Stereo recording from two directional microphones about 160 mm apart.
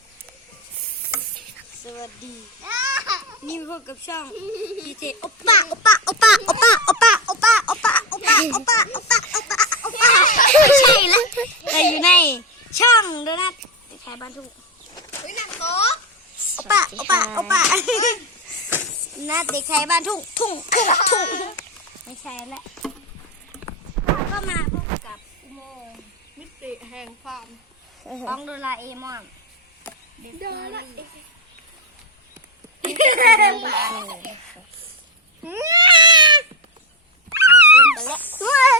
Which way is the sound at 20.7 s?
50° left (ahead or behind).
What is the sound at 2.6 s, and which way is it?
Babbling, 20° right (ahead or behind).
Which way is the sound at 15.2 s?
45° left (ahead or behind).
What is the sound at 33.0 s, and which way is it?
A child's voice, 55° right (ahead or behind).